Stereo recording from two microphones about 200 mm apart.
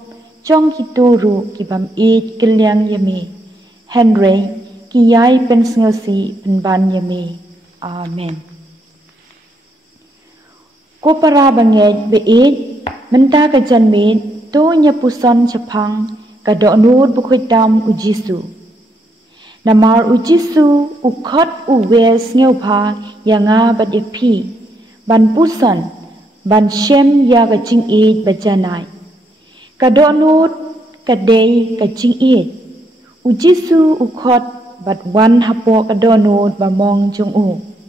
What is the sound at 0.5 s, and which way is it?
A woman's voice, 20° right (ahead or behind).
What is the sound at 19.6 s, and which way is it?
A woman's voice, 20° right (ahead or behind).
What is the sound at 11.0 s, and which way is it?
A woman's voice, 20° right (ahead or behind).